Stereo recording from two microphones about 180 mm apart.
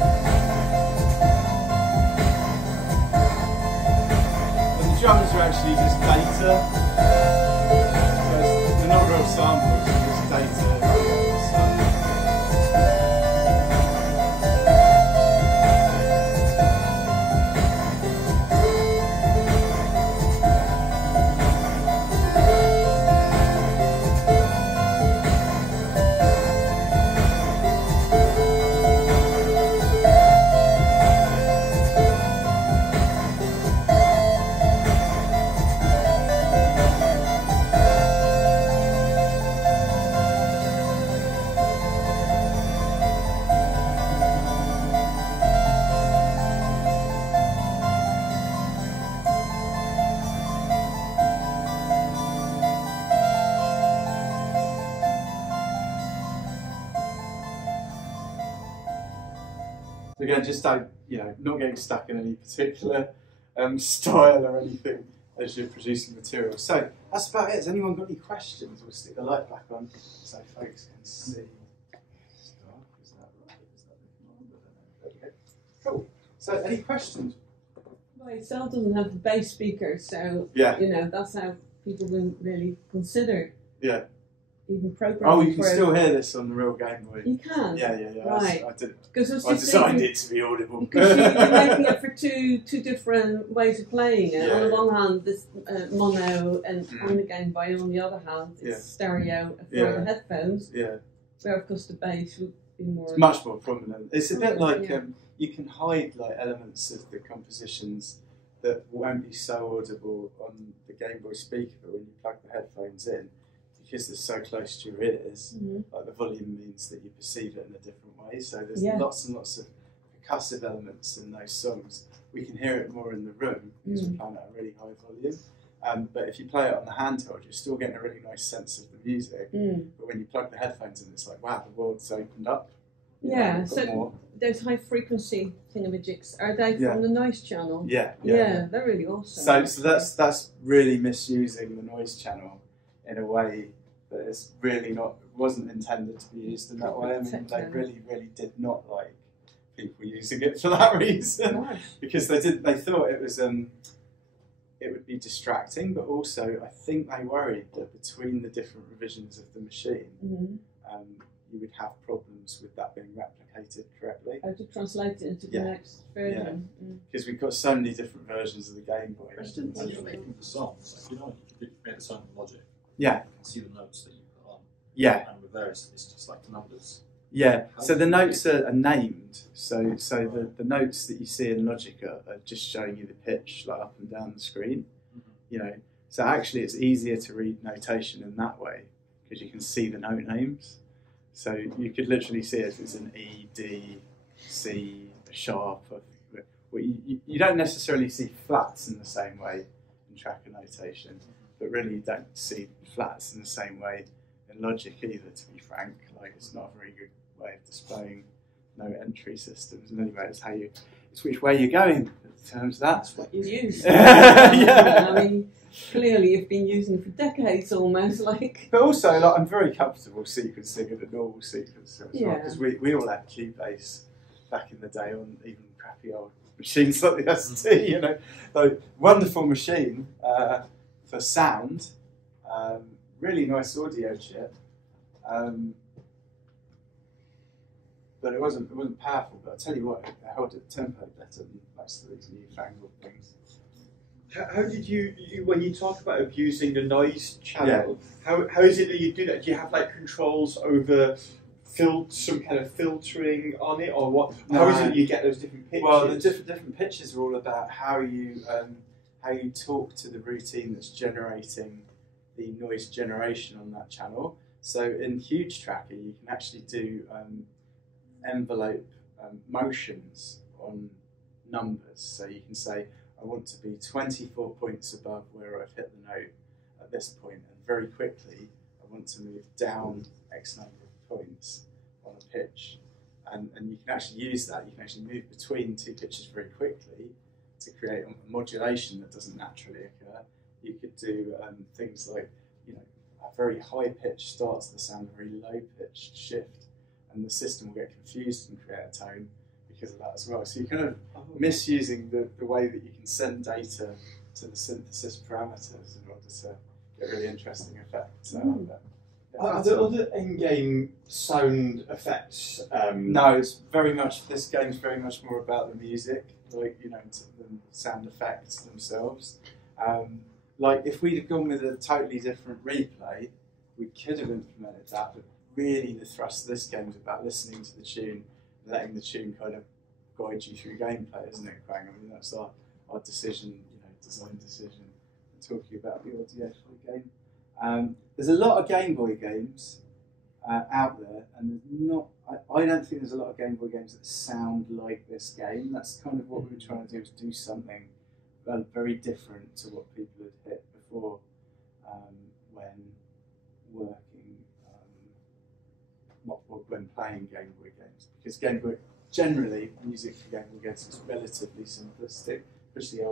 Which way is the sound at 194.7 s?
Centre (ahead or behind).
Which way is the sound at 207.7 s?
Centre (ahead or behind).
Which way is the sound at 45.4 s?
Centre (ahead or behind).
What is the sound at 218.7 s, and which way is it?
Speech, centre (ahead or behind).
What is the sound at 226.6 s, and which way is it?
Speech, centre (ahead or behind).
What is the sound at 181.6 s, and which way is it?
Speech, centre (ahead or behind).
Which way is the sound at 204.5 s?
Centre (ahead or behind).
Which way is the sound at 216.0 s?
55° right (ahead or behind).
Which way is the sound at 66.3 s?
35° right (ahead or behind).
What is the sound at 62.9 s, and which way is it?
Speech, 20° right (ahead or behind).